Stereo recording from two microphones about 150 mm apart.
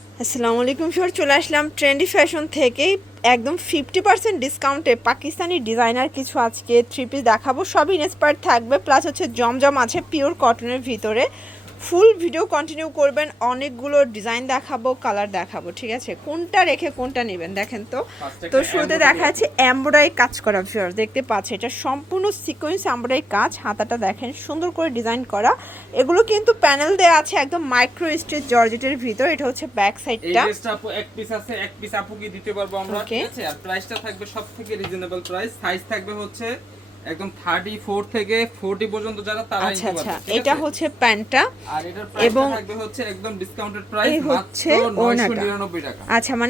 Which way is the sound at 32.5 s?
Centre (ahead or behind).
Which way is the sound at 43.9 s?
15° right (ahead or behind).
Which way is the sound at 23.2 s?
10° right (ahead or behind).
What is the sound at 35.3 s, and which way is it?
Speech, 5° right (ahead or behind).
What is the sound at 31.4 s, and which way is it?
Speech, 15° right (ahead or behind).